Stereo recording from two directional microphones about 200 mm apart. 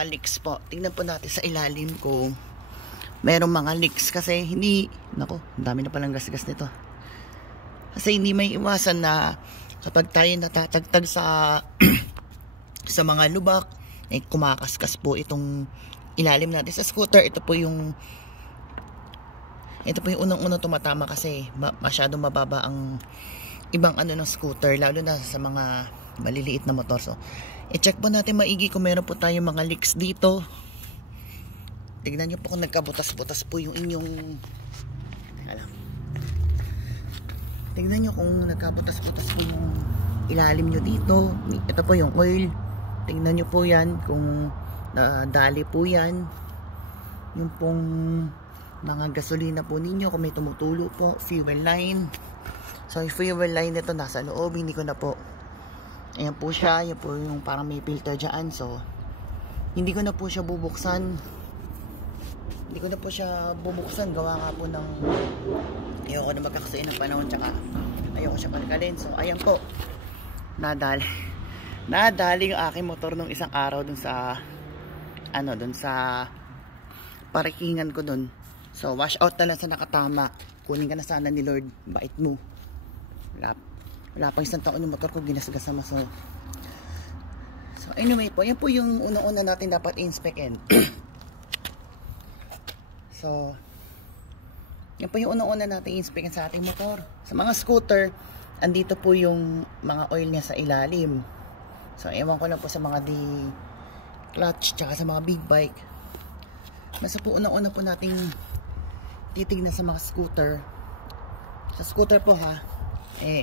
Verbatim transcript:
Leaks po. Tingnan po natin sa ilalim ko. Merong mga leaks kasi hindi, nako, ang dami na palang gas-gas nito. Kasi hindi may iwasan na kapag tayo natatagtag sa sa mga lubak, eh kumakaskas po itong ilalim natin sa scooter. Ito po yung ito po yung unang-unang tumatama kasi masyadong mababa ang ibang ano ng scooter, lalo na sa mga maliliit na motor. So, i-check po natin maigi kung meron po tayong mga leaks dito. Tignan nyo po kung nagkabutas-butas po yung inyong alam. Tignan nyo kung nagkabutas-butas po yung ilalim nyo dito. Ito po yung oil. Tignan nyo po yan kung nadali po yan. Yung pong mga gasolina po ninyo, kung may tumutulo po, fuel line. So yung fuel line nito nasa loob, hindi ko na po. Ayan po siya, yan po yung parang may filter dyan. So hindi ko na po siya bubuksan. Hindi ko na po siya bubuksan. Gawa nga po ng ayoko na magkakasuin ng panahon, tsaka ayoko siya palikalin. So ayan po, nadali nadali yung aking motor nung isang araw dun sa ano, dun sa parikingan ko dun. So wash out na lang sa nakatama. Kunin ka na sana ni Lord, bait mo. Wala, wala pang isang taon yung motor ko, ginasgasa mo. So, so anyway po, yan po yung unang-una natin dapat inspectin. So yan po yung unang-una natin inspectin sa ating motor. Sa mga scooter, andito po yung mga oil niya sa ilalim. So ewan ko lang po sa mga di clutch tsaka sa mga big bike. Basta po unang-una po nating titignan sa mga scooter. Sa scooter po ha, eh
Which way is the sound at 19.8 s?
35° left (ahead or behind).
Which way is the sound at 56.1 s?
15° left (ahead or behind).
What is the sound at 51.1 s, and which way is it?
Speech, 50° left (ahead or behind).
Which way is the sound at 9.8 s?
45° left (ahead or behind).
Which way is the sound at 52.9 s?
10° left (ahead or behind).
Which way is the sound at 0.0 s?
35° left (ahead or behind).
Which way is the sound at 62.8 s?
35° left (ahead or behind).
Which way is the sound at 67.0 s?
55° left (ahead or behind).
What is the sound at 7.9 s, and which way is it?
Speech, 5° left (ahead or behind).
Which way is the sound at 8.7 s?
20° left (ahead or behind).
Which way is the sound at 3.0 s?
15° left (ahead or behind).